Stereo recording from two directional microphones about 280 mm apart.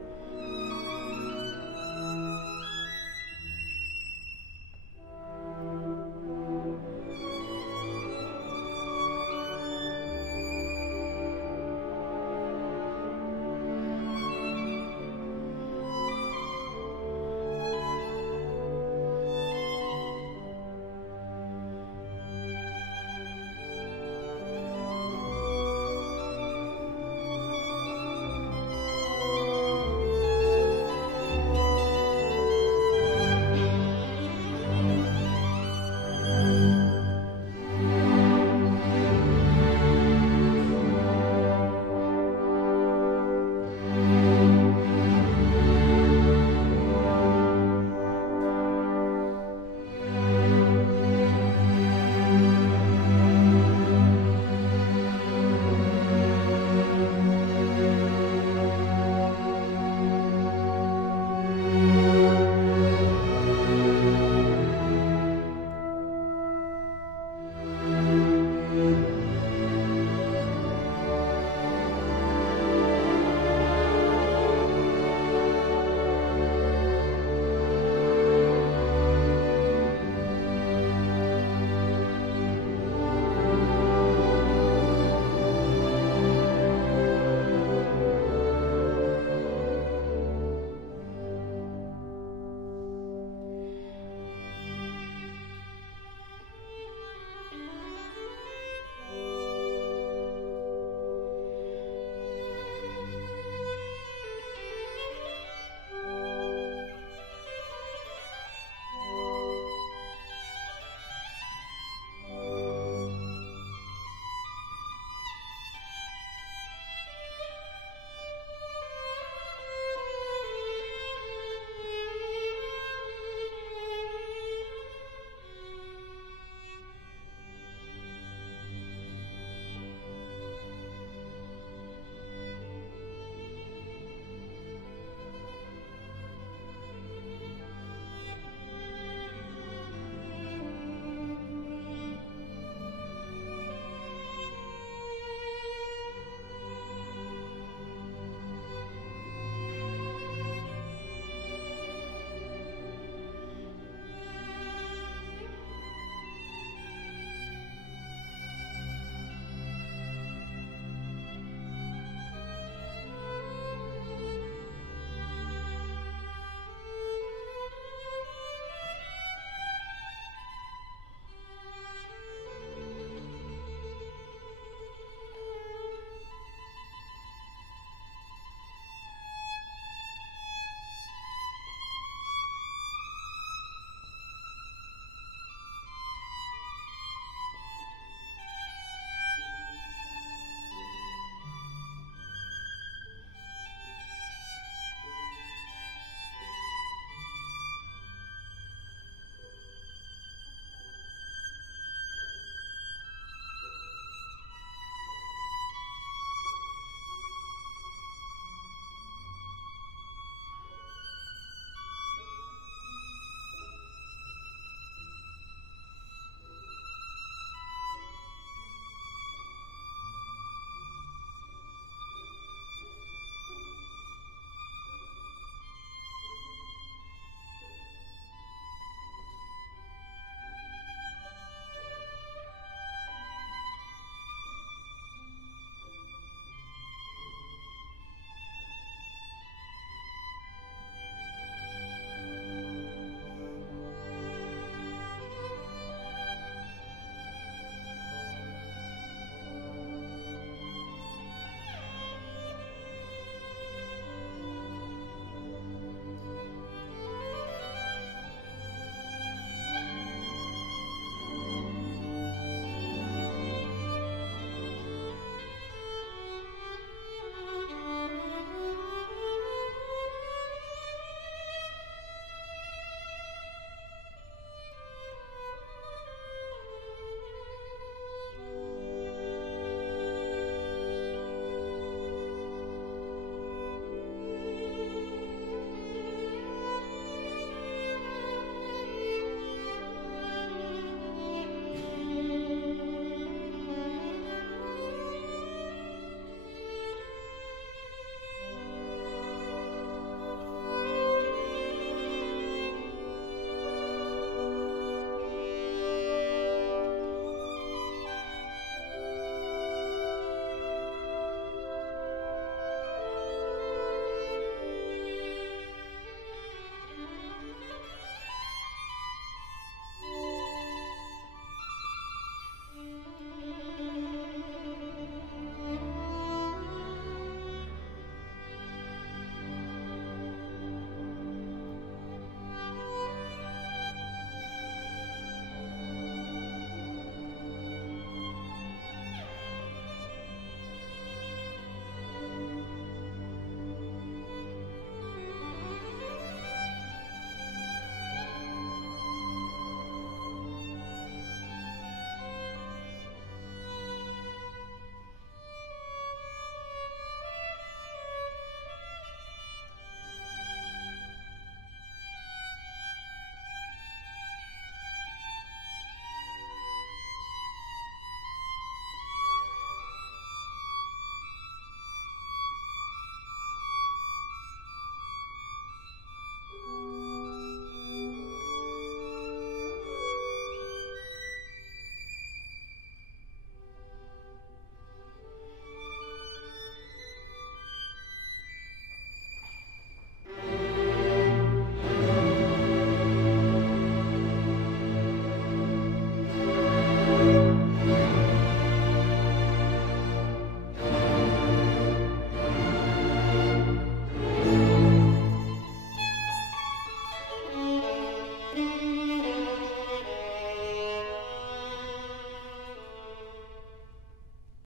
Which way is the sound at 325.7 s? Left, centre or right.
Left.